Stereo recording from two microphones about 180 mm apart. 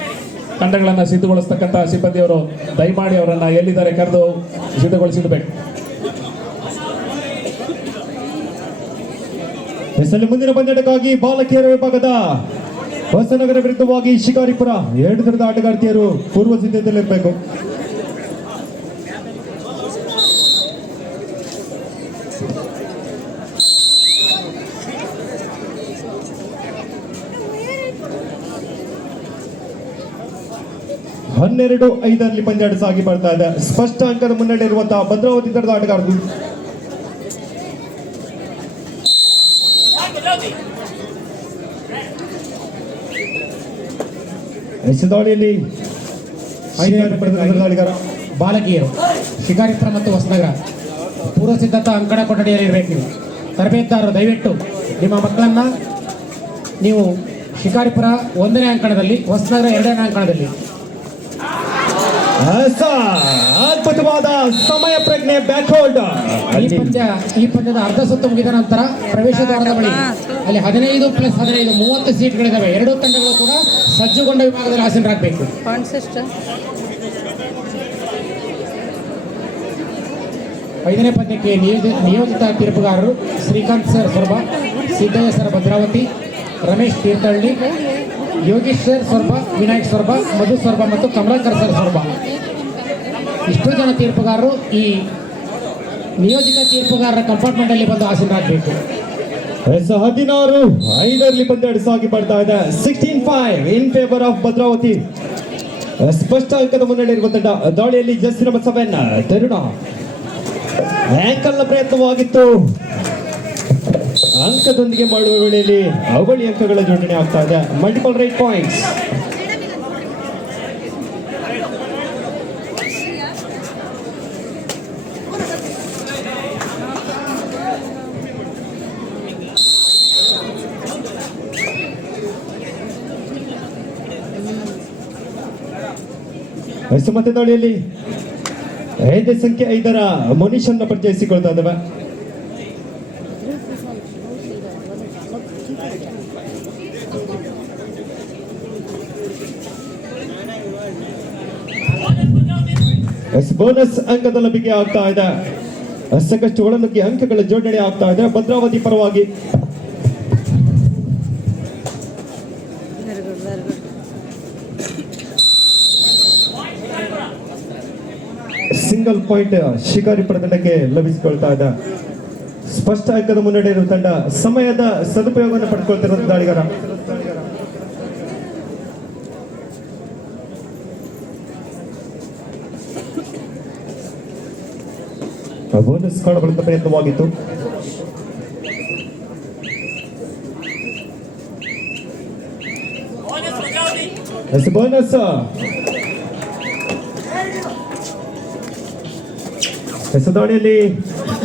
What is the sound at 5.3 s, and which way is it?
A man's voice, 25° right (ahead or behind).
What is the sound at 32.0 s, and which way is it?
A man's voice, 20° right (ahead or behind).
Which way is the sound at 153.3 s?
25° right (ahead or behind).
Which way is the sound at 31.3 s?
20° right (ahead or behind).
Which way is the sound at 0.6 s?
25° right (ahead or behind).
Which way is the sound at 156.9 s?
25° right (ahead or behind).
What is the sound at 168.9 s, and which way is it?
A man's voice, 15° right (ahead or behind).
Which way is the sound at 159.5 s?
25° right (ahead or behind).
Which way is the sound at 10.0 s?
25° right (ahead or behind).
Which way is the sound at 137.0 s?
25° right (ahead or behind).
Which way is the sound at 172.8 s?
25° right (ahead or behind).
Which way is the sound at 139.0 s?
25° right (ahead or behind).